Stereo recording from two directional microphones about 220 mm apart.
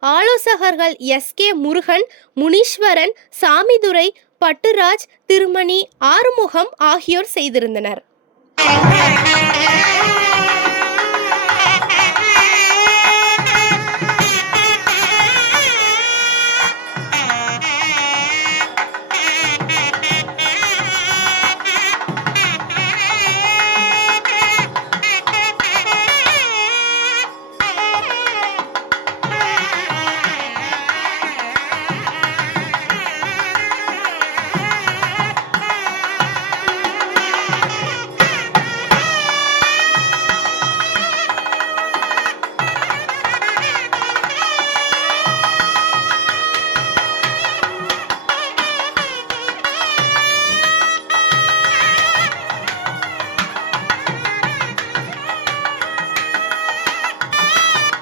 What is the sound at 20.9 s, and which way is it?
Music, 55° left (ahead or behind).